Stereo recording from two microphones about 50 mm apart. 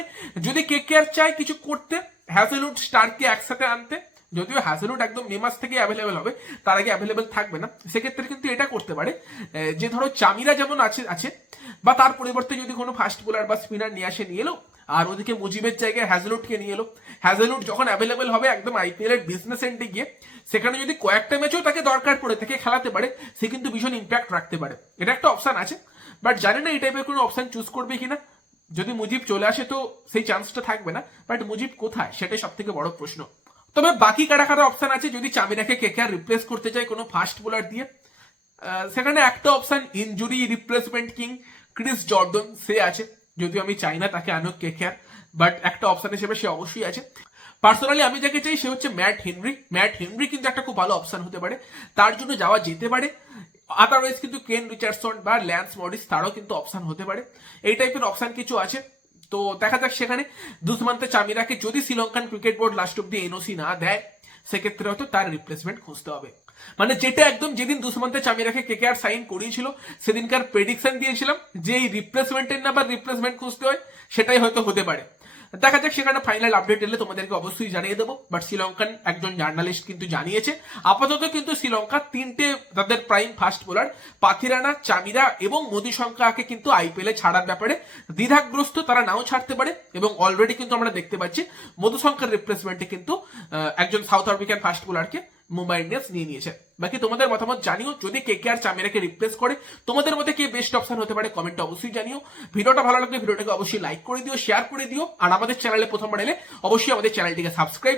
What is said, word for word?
যদি কেকেআর চায় কিছু করতে, হ্যাজেলউড স্টার্ককে একসাথে আনতে, যদিও হ্যাজেলউড একদম মে মাস থেকে অ্যাভেলেবেল হবে, তার আগে অ্যাভেলেবেল থাকবে না, সেক্ষেত্রে কিন্তু এটা করতে পারে যে ধরো চামিরা যেমন আছে আছে বা তার পরিবর্তে যদি কোনো ফাস্ট বোলার বা স্পিনার নিয়ে আসে নিয়ে এলো, আর ওদিকে মুজিবের জায়গায় হ্যাজেলউডকে নিয়ে এলো। হ্যাজেলউড যখন অ্যাভেলেবেল হবে একদম আইপিএল এর বিজনেস এন্ডে গিয়ে, সেখানে যদি কয়েকটা ম্যাচও তাকে দরকার পড়ে থেকে খেলাতে পারে, সে কিন্তু ভীষণ ইম্প্যাক্ট রাখতে পারে। এটা একটা অপশন আছে, বাট জানি না এই টাইপের কোনো অপশন চুজ করবে কিনা। যদি মুজিব চলে আসে তো সেই চান্সটা থাকবে না, বাট মুজিব কোথায় সেটাই সব থেকে বড় প্রশ্ন। তবে বাকি কারা কারা অপশন আছে যদি চামিরাকে কেকেআর রিপ্লেস করতে চায় কোনো ফাস্ট বোলার দিয়ে, সেখানে একটা option injury replacement king Chris Jordan, সে আছে। যদিও আমি চাই না তাকে আনুক কেকেআর, বাট একটা অপশন হিসেবে সে অবশ্যই আছে। পার্সোনালি আমি যাকে চাই সে হচ্ছে ম্যাট হেনরি। ম্যাট হেনরি কিন্তু একটা খুব ভালো অপশন হতে পারে, তার জন্য যাওয়া যেতে পারে। আদারওয়াইজ কিন্তু কেন রিচার্ডসন বা ল্যান্স মরিস তারও কিন্তু অপশন হতে পারে। এই টাইপের অপশন কিছু আছে, তো দেখা যাক সেখানে। দুসমান্তে চামিরাকে যদি শ্রীলঙ্কান ক্রিকেট বোর্ড লাস্ট অব্দি এনওসি না দেয়, সেক্ষেত্রে হয়তো তার রিপ্লেসমেন্ট খুঁজতে হবে। মানে যেটা একদম যেদিন দুসমান্তে চামিরাকে কেকেআর সাইন করিয়েছিল সেদিনকার প্রেডিকশন দিয়েছিলাম যে এই রিপ্লেসমেন্টের না বা রিপ্লেসমেন্ট খুঁজতে হয়, সেটাই হয়তো হতে পারে। দেখা যাক সেখানে ফাইনাল আপডেট এলে তোমাদেরকে অবশ্যই জানিয়ে দেবো। বাট শ্রীলঙ্কান একজন জার্নালিস্ট কিন্তু জানিয়েছে আপাতত কিন্তু শ্রীলঙ্কা তিনটে তাদের prime fast bowler Pathirana, Chameera এবং মধুশঙ্কাকে কিন্তু আইপিএল এ ছাড়ার ব্যাপারে দ্বিধাগ্রস্ত, তারা নাও ছাড়তে পারে। এবং অলরেডি কিন্তু আমরা দেখতে পাচ্ছি মধুশঙ্কার রিপ্লেসমেন্টে কিন্তু একজন south African fast বোলারকে Mumbai Indians নিয়ে নিয়েছে। বাকি তোমাদের মতামত জানিও, যদি কেকেআর চামিরাকে রিপ্লেস করে তোমাদের মধ্যে কে বেস্ট অপশন হতে পারে কমেন্টে অবশ্যই জানিও। ভিডিওটা ভালো লাগলে ভিডিওটাকে অবশ্যই লাইক করে দিও, শেয়ার করে দিও, আর আমাদের চ্যানেলে প্রথমবার এলে অবশ্যই আমাদের চ্যানেলটিকে সাবস্ক্রাইব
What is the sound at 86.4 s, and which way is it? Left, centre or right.
Speech, left.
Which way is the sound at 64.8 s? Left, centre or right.
Left.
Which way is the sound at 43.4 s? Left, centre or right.
Left.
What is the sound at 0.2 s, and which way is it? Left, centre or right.
Speech, left.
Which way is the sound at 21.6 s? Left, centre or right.
Left.